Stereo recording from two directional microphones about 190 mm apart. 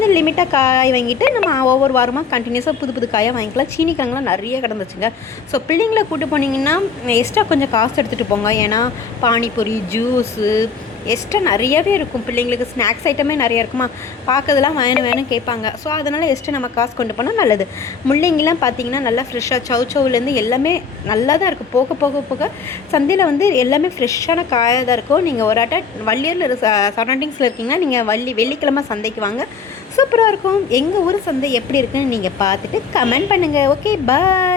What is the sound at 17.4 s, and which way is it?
A woman's voice, 15° left (ahead or behind).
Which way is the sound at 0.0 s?
15° left (ahead or behind).